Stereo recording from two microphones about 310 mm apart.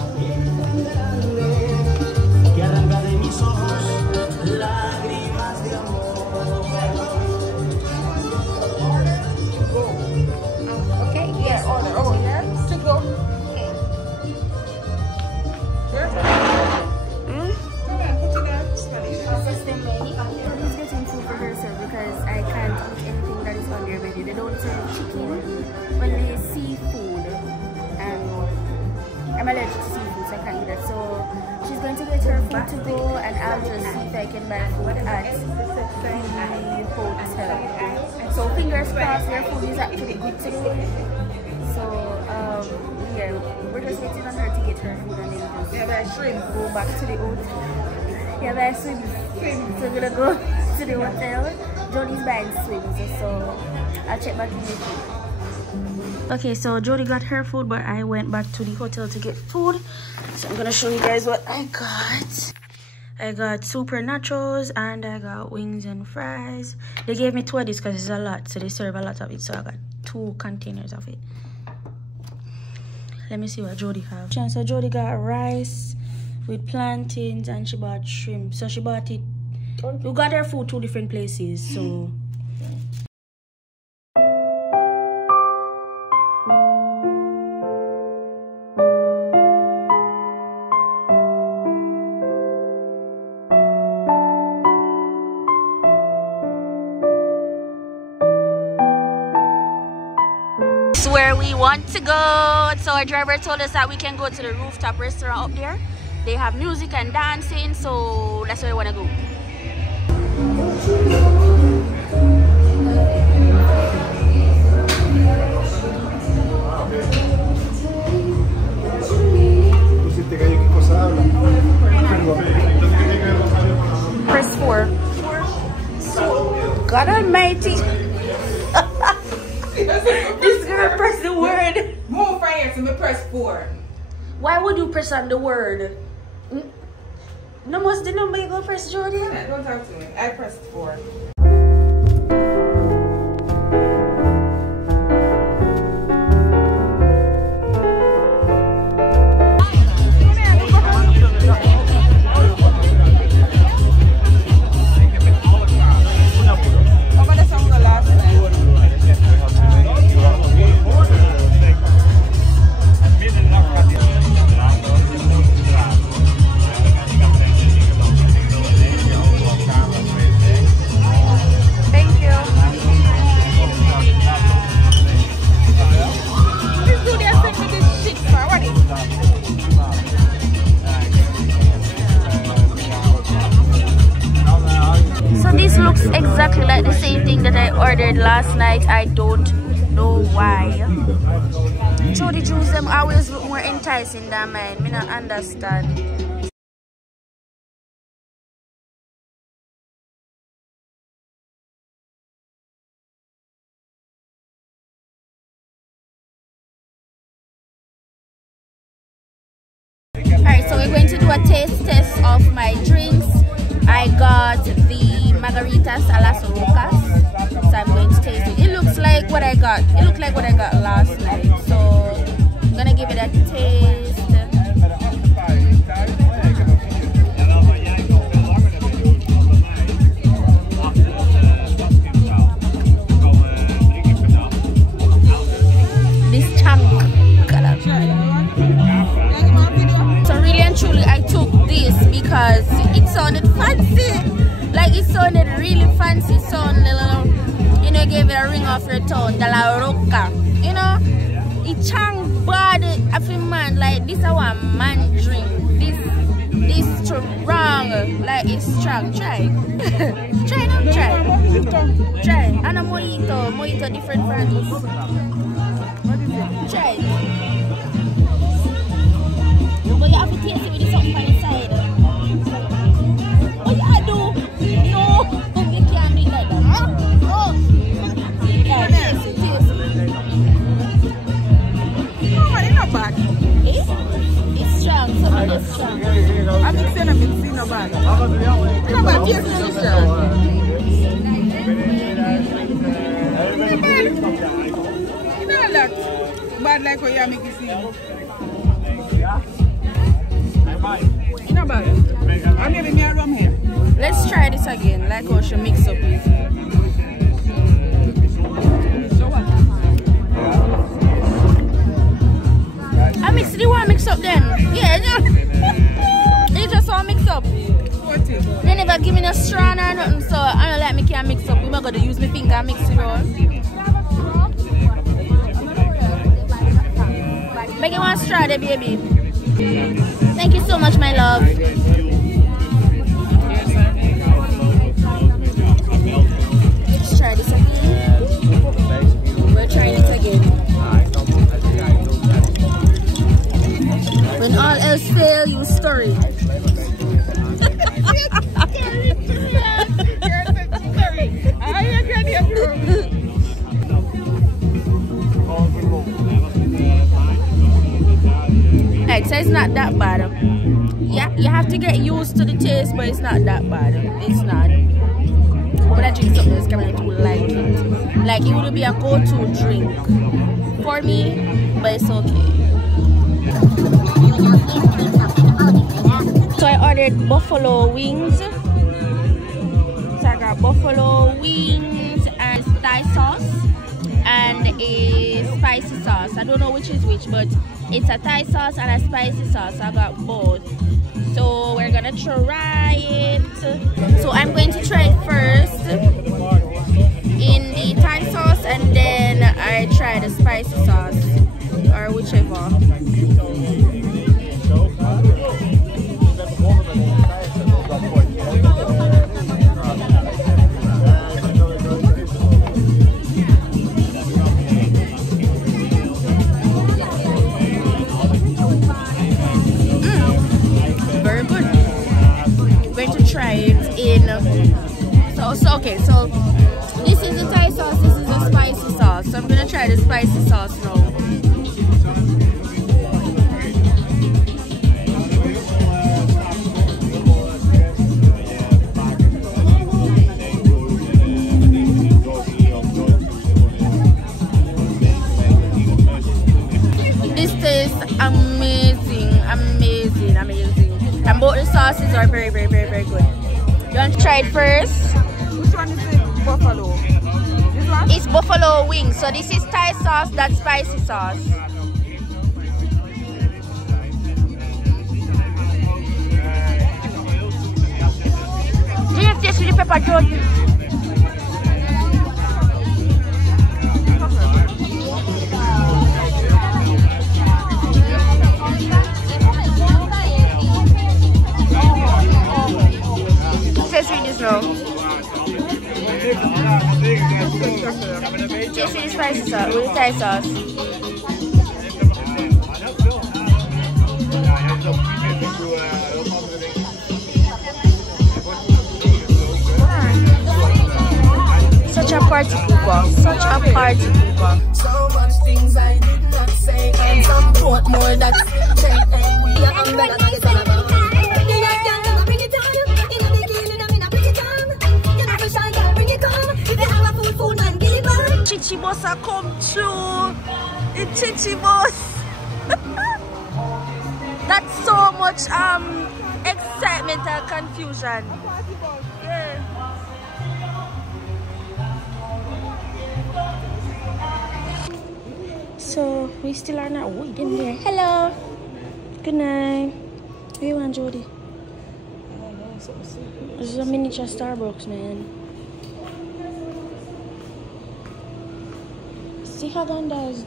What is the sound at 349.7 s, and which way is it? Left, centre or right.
Music, centre.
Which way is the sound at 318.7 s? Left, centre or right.
Centre.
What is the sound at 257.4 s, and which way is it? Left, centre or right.
Speech, centre.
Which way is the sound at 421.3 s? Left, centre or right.
Centre.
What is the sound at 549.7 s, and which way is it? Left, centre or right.
A woman's voice, centre.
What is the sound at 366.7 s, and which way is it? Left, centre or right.
Speech, centre.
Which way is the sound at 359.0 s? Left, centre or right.
Centre.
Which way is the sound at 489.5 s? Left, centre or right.
Centre.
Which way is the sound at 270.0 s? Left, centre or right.
Right.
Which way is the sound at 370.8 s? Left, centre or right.
Centre.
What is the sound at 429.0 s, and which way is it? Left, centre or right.
Music, centre.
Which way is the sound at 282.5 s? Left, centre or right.
Centre.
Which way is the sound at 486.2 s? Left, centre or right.
Left.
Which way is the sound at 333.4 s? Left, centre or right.
Left.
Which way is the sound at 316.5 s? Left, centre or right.
Centre.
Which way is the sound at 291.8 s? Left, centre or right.
Right.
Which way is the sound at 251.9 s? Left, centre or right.
Centre.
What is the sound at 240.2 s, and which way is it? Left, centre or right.
Music, centre.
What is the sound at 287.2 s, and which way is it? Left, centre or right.
Music, centre.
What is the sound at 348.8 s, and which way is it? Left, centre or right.
Music, left.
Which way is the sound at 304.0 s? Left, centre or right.
Centre.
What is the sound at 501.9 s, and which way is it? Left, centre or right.
Music, centre.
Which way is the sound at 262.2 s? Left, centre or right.
Centre.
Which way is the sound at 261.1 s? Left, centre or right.
Left.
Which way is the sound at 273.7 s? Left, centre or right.
Centre.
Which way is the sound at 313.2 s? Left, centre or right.
Centre.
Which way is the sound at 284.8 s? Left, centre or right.
Centre.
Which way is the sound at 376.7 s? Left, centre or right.
Centre.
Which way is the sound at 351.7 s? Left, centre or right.
Centre.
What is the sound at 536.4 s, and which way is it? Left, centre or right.
A child's voice, centre.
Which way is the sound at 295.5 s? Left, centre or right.
Left.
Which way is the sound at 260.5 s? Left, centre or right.
Centre.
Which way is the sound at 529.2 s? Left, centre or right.
Centre.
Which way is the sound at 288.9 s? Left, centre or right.
Centre.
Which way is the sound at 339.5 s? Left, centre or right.
Centre.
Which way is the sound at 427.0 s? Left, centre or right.
Centre.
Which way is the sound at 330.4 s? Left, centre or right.
Centre.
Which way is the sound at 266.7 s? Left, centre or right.
Right.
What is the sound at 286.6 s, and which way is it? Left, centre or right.
Music, centre.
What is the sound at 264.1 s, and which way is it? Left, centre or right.
Speech, centre.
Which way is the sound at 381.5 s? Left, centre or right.
Centre.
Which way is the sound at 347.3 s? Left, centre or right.
Centre.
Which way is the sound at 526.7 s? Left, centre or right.
Centre.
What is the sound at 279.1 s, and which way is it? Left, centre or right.
Music, right.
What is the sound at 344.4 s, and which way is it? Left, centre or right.
Music, centre.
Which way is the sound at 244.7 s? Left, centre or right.
Centre.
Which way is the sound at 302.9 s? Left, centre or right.
Centre.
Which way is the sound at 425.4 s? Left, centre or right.
Centre.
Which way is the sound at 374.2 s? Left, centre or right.
Centre.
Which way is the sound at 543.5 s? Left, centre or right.
Centre.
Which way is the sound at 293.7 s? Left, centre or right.
Left.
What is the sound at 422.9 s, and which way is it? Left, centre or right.
Music, centre.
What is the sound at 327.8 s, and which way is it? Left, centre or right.
Speech, centre.